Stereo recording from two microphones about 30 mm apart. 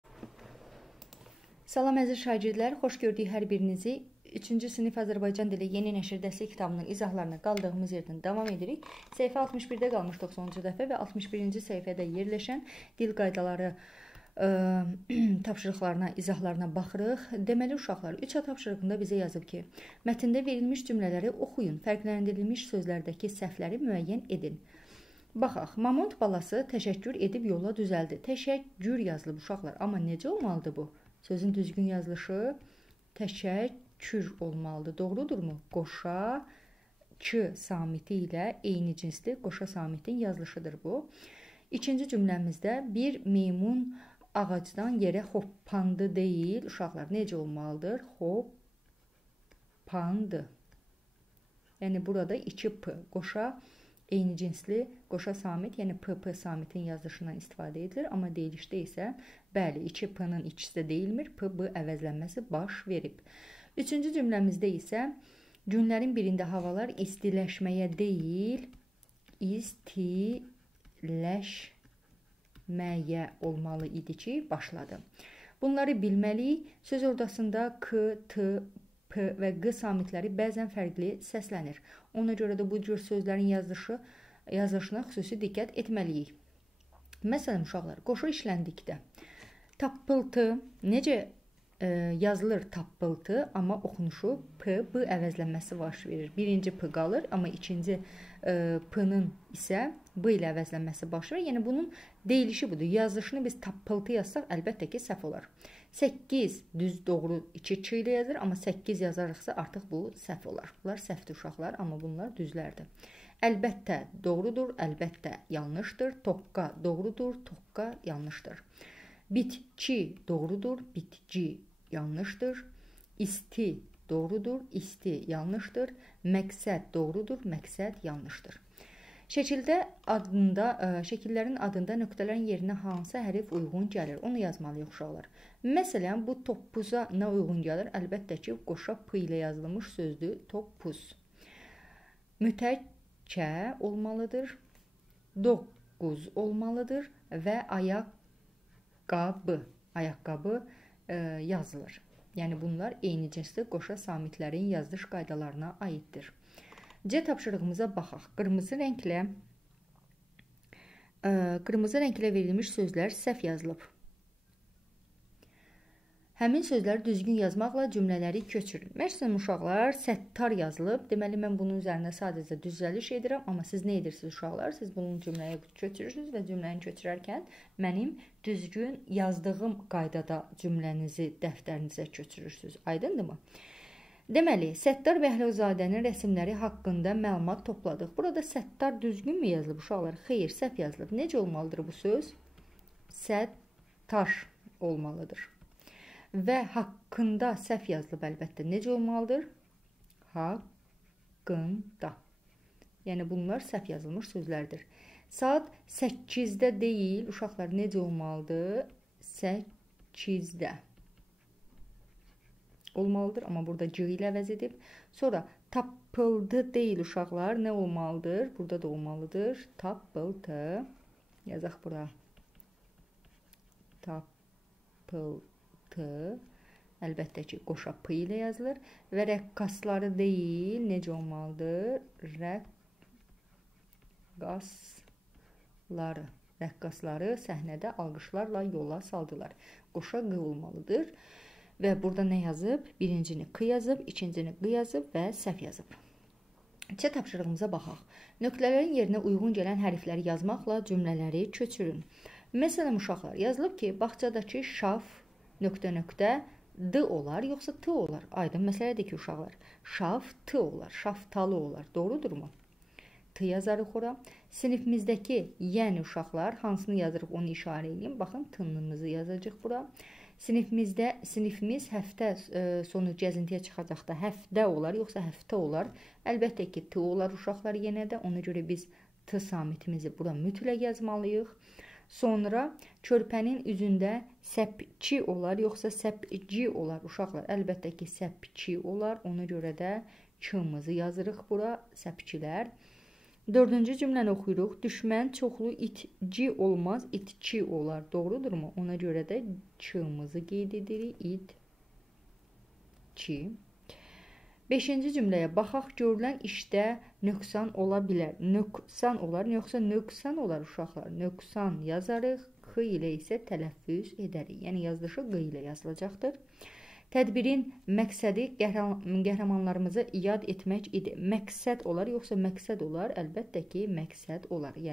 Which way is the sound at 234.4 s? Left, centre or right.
Centre.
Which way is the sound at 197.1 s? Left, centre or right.
Centre.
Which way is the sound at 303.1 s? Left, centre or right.
Centre.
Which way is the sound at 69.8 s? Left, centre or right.
Centre.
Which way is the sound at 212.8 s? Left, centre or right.
Centre.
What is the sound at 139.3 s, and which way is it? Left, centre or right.
Speech, centre.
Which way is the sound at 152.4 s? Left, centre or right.
Centre.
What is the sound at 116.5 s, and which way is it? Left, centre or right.
Speech, centre.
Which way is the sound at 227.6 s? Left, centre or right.
Centre.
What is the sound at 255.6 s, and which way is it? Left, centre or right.
A woman's voice, centre.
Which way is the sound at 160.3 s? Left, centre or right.
Right.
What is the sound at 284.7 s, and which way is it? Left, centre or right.
Speech, right.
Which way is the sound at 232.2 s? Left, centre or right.
Centre.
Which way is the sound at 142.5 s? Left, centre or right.
Right.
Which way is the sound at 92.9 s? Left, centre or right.
Centre.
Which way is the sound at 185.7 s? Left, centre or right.
Centre.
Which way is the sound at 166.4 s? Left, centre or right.
Centre.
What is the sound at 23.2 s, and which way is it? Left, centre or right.
A woman's voice, centre.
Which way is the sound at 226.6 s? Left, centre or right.
Centre.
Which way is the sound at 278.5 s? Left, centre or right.
Centre.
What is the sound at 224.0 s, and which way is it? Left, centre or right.
Speech, right.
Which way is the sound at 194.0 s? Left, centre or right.
Centre.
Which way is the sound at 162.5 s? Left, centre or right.
Right.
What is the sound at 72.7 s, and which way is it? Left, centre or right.
A woman's voice, centre.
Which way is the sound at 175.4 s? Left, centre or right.
Right.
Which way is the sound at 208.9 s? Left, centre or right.
Centre.